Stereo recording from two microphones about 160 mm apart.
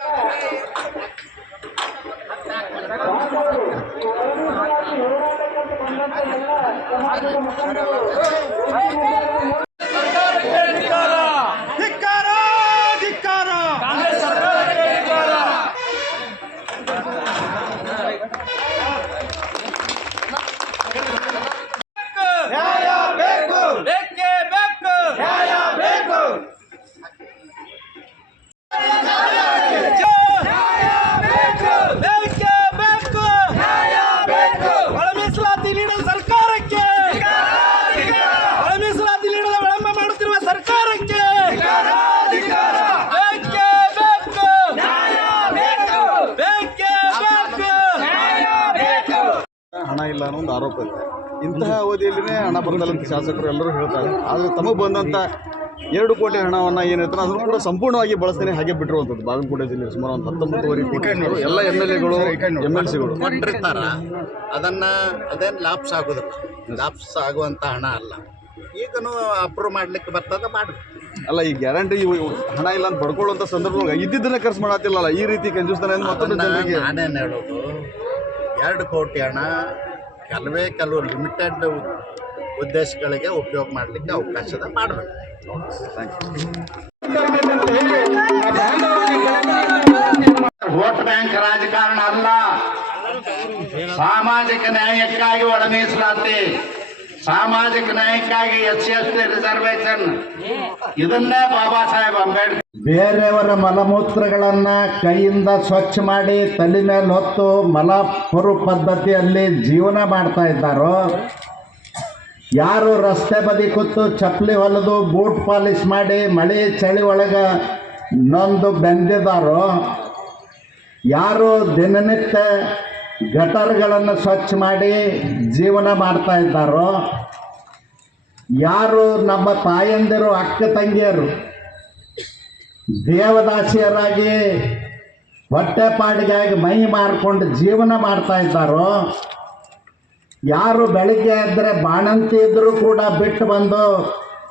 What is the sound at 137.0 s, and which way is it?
Speech, 25° left (ahead or behind).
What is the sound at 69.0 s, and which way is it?
A man's voice, 30° right (ahead or behind).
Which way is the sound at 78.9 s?
20° right (ahead or behind).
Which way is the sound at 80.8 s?
25° right (ahead or behind).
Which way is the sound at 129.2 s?
20° left (ahead or behind).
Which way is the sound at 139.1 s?
30° right (ahead or behind).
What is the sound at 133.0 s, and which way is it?
Speech, 20° left (ahead or behind).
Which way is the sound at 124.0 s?
10° left (ahead or behind).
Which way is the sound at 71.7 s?
20° left (ahead or behind).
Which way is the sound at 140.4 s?
20° left (ahead or behind).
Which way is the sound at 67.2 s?
30° right (ahead or behind).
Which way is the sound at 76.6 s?
20° right (ahead or behind).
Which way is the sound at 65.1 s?
25° right (ahead or behind).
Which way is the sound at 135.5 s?
25° left (ahead or behind).